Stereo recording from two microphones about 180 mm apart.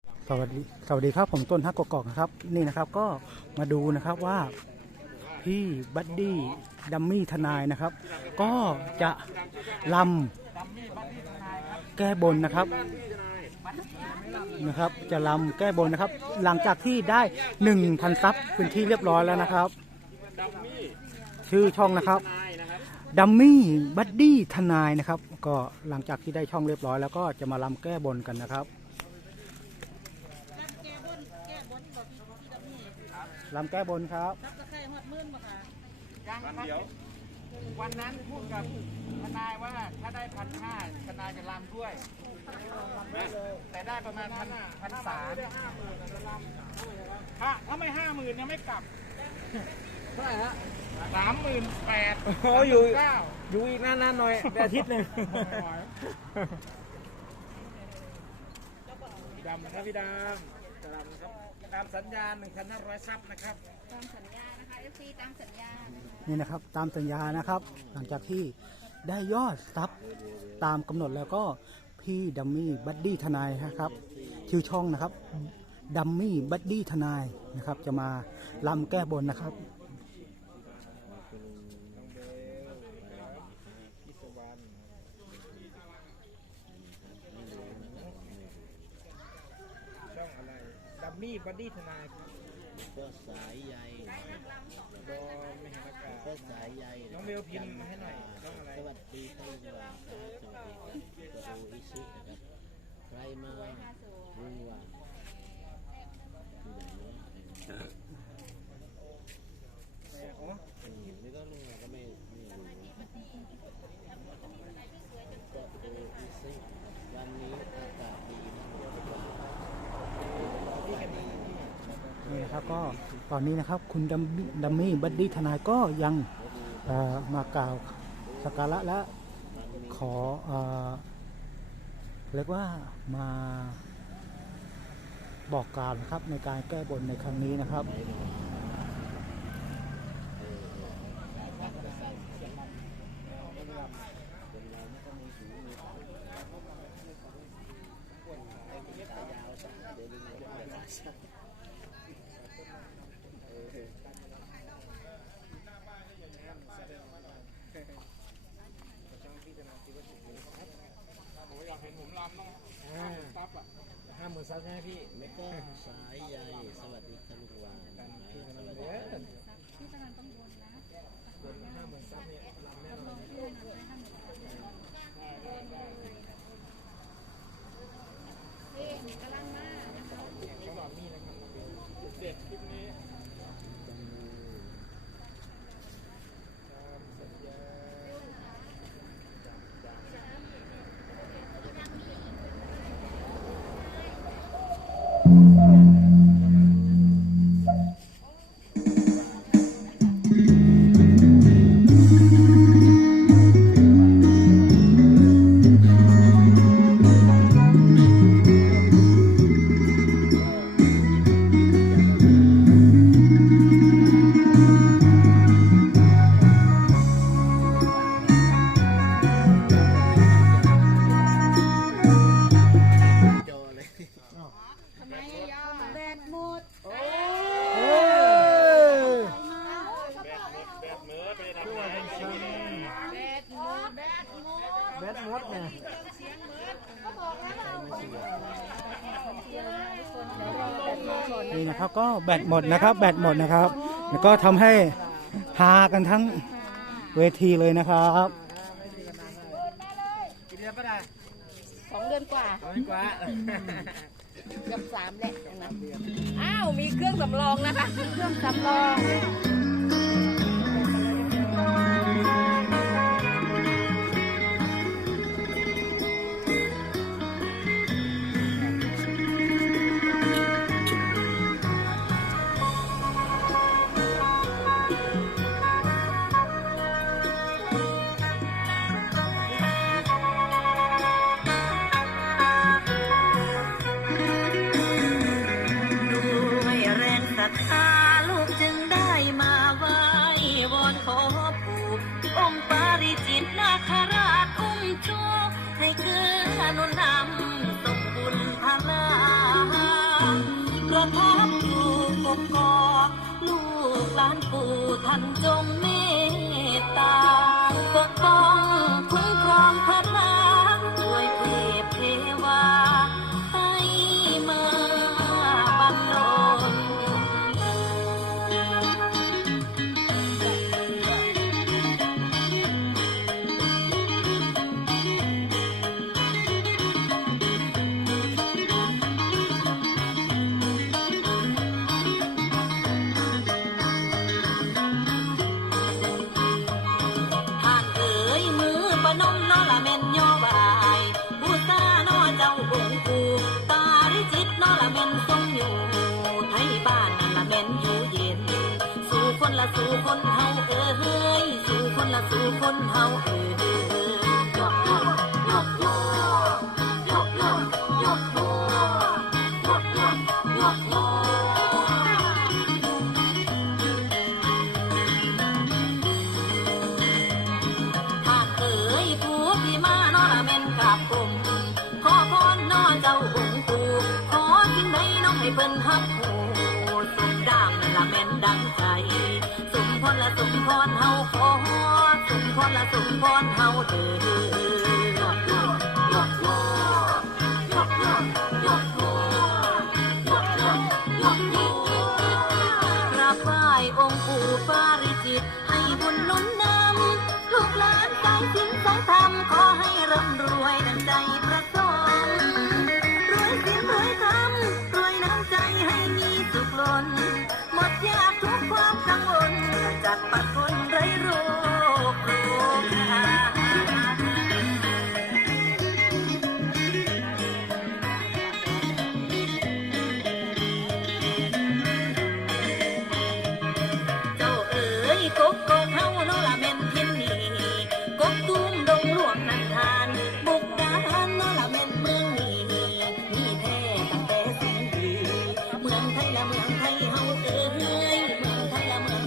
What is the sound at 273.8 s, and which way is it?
Music, 30° left (ahead or behind).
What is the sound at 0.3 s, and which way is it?
Speech, 20° right (ahead or behind).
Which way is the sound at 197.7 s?
90° right.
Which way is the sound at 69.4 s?
20° right (ahead or behind).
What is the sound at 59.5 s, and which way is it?
Speech, 45° right (ahead or behind).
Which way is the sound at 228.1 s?
25° right (ahead or behind).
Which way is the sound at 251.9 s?
45° left (ahead or behind).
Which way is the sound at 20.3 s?
55° right (ahead or behind).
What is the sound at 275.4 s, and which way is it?
Music, 25° left (ahead or behind).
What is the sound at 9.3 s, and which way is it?
Speech, 60° right (ahead or behind).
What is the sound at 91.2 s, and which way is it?
Speech, 55° right (ahead or behind).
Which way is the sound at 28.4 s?
10° right (ahead or behind).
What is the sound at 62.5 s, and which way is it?
Speech, 65° right (ahead or behind).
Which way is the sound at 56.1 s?
5° left (ahead or behind).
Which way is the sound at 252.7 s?
65° left (ahead or behind).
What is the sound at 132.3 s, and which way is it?
A man's voice, 25° right (ahead or behind).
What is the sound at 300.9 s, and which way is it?
Music, 35° left (ahead or behind).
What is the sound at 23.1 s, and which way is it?
Speech, 10° right (ahead or behind).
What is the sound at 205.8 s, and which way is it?
Music, 65° right (ahead or behind).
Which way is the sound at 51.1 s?
55° left (ahead or behind).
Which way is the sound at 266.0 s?
15° left (ahead or behind).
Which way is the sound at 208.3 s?
65° right (ahead or behind).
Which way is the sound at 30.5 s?
75° right (ahead or behind).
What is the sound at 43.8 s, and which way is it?
Speech, 5° right (ahead or behind).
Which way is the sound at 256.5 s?
10° left (ahead or behind).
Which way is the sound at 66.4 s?
20° right (ahead or behind).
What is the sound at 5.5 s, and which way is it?
Speech, 10° right (ahead or behind).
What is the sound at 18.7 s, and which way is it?
Speech, 5° right (ahead or behind).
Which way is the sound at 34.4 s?
80° right.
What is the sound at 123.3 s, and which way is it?
A man's voice, 20° right (ahead or behind).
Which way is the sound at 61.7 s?
60° right (ahead or behind).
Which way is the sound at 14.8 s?
5° right (ahead or behind).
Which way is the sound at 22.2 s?
55° right (ahead or behind).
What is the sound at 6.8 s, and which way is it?
Speech, 10° right (ahead or behind).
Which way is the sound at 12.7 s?
60° right (ahead or behind).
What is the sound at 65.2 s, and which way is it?
Speech, 50° right (ahead or behind).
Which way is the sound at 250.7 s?
65° left (ahead or behind).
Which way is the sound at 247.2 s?
35° right (ahead or behind).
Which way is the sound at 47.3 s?
35° left (ahead or behind).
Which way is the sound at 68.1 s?
25° right (ahead or behind).